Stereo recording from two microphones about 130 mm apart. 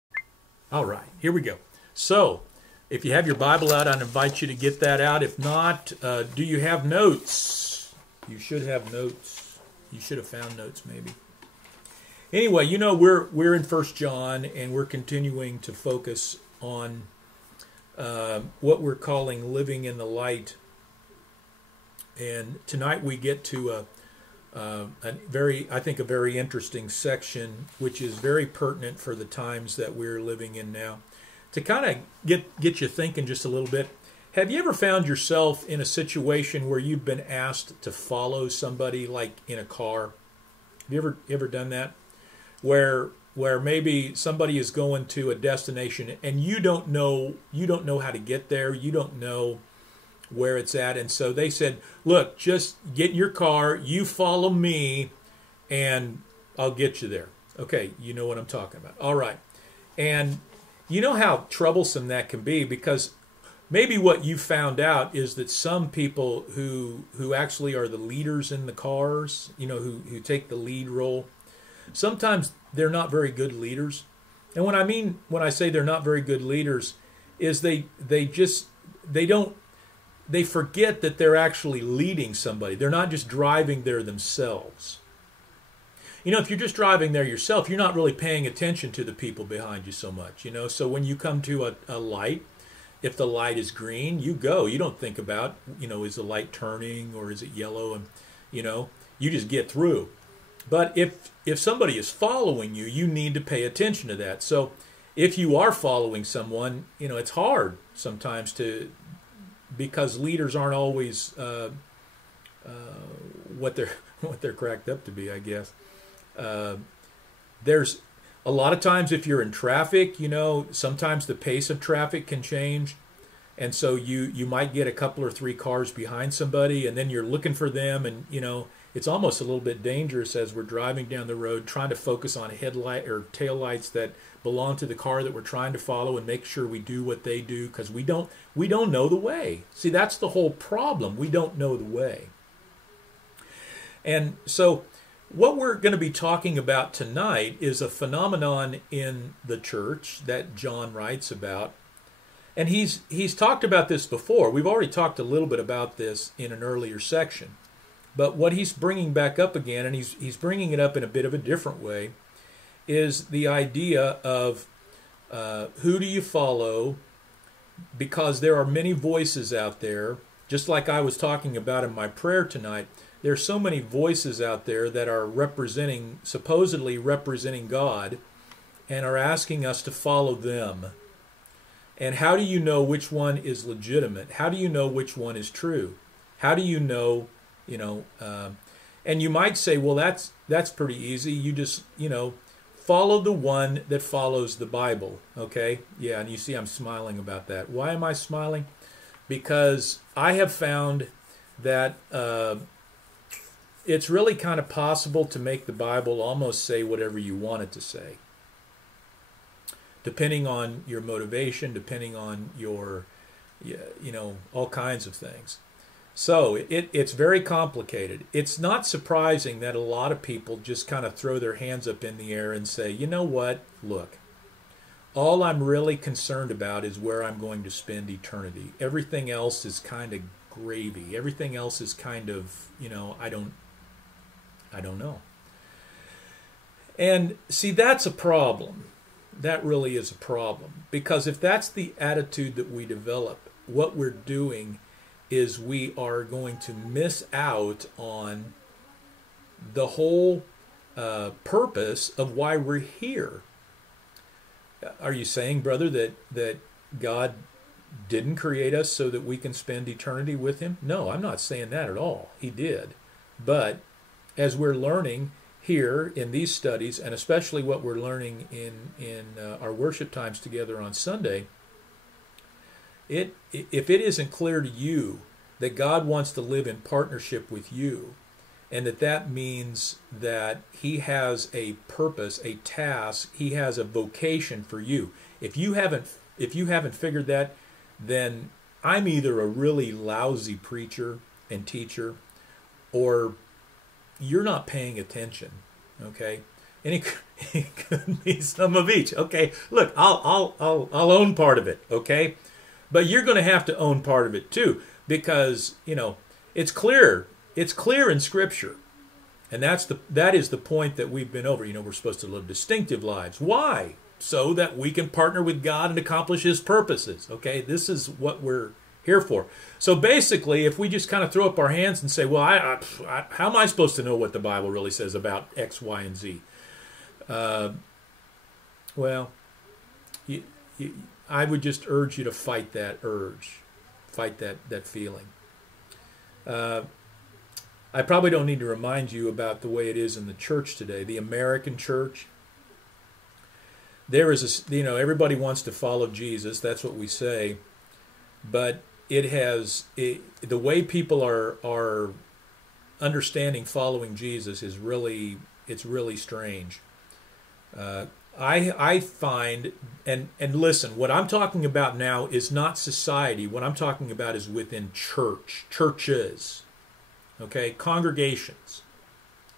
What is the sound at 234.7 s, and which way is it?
Speech, 10° right (ahead or behind).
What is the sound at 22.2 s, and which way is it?
Speech, 10° right (ahead or behind).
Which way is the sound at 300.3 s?
10° right (ahead or behind).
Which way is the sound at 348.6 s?
10° right (ahead or behind).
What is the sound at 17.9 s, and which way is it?
Speech, 5° right (ahead or behind).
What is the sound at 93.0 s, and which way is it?
Speech, 10° right (ahead or behind).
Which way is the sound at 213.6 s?
10° right (ahead or behind).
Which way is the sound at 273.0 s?
10° right (ahead or behind).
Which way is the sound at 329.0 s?
5° right (ahead or behind).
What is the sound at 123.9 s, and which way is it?
Speech, 10° right (ahead or behind).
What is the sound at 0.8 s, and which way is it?
Speech, 5° right (ahead or behind).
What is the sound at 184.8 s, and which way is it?
Speech, 10° right (ahead or behind).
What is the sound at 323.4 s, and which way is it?
Speech, 10° right (ahead or behind).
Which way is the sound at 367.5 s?
5° right (ahead or behind).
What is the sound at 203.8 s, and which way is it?
Speech, 10° right (ahead or behind).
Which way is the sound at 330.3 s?
10° right (ahead or behind).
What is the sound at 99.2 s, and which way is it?
Speech, 10° right (ahead or behind).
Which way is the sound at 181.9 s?
10° right (ahead or behind).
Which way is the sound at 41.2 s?
5° right (ahead or behind).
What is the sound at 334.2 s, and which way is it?
Speech, 10° right (ahead or behind).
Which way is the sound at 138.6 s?
10° right (ahead or behind).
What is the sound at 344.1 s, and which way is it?
Speech, 5° right (ahead or behind).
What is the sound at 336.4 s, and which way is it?
Speech, centre (ahead or behind).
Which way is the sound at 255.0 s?
5° right (ahead or behind).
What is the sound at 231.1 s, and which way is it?
Speech, 10° right (ahead or behind).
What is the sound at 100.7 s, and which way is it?
Speech, 10° right (ahead or behind).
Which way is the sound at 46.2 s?
10° right (ahead or behind).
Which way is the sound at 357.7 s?
5° right (ahead or behind).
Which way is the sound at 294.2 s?
10° right (ahead or behind).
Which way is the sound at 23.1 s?
5° right (ahead or behind).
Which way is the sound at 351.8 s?
15° left (ahead or behind).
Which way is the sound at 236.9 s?
10° right (ahead or behind).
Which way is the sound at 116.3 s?
5° right (ahead or behind).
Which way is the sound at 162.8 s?
10° right (ahead or behind).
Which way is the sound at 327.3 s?
5° right (ahead or behind).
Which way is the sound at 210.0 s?
10° right (ahead or behind).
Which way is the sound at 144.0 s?
5° right (ahead or behind).